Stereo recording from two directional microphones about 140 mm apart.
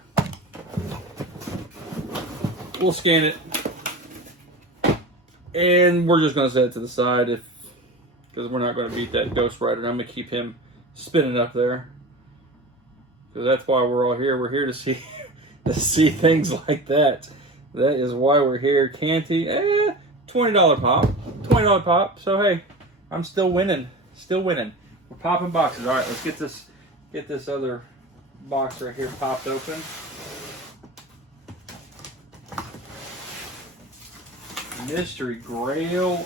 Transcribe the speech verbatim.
We'll scan it. And we're just going to set it to the side if because we're not going to beat that Ghost Rider. I'm going to keep him spinning up there. Because that's why we're all here. We're here to see to see things like that. That is why we're here. Canty, eh, twenty dollar pop. twenty dollar pop. So, hey, I'm still winning. Still winning. We're popping boxes. All right, let's get this, get this other box right here popped open. Mystery Grail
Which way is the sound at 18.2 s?
35° right (ahead or behind).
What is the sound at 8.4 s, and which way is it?
Speech, 40° right (ahead or behind).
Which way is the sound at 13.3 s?
40° right (ahead or behind).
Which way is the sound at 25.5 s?
5° right (ahead or behind).